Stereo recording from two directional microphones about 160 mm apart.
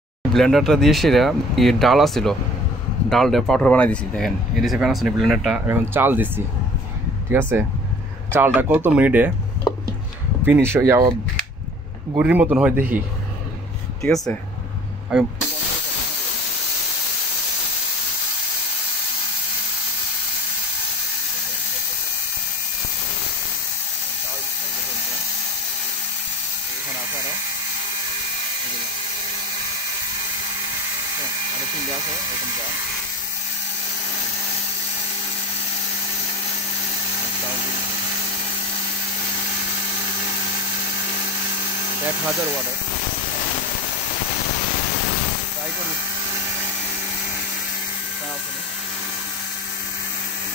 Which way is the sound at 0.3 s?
Centre (ahead or behind).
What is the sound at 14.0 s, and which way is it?
Speech, centre (ahead or behind).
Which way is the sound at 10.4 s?
15° right (ahead or behind).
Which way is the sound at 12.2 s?
10° right (ahead or behind).